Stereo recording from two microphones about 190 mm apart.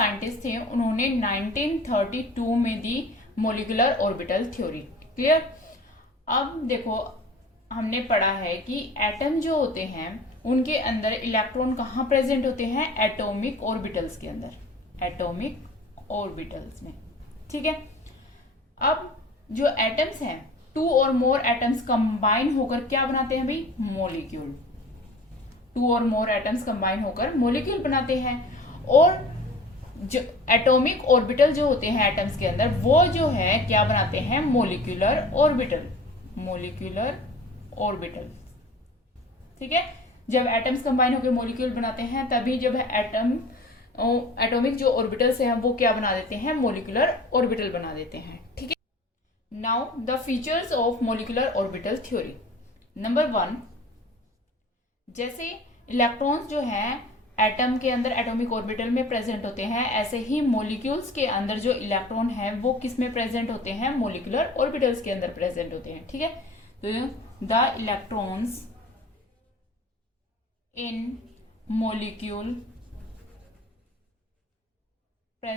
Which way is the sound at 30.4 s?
45° left (ahead or behind).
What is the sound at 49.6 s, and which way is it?
A woman's voice, 40° left (ahead or behind).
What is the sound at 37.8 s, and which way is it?
A woman's voice, 40° left (ahead or behind).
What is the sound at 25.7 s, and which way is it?
A woman's voice, 45° left (ahead or behind).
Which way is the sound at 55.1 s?
40° left (ahead or behind).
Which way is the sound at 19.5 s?
45° left (ahead or behind).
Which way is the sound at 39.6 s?
40° left (ahead or behind).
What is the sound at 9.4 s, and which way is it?
A woman's voice, 45° left (ahead or behind).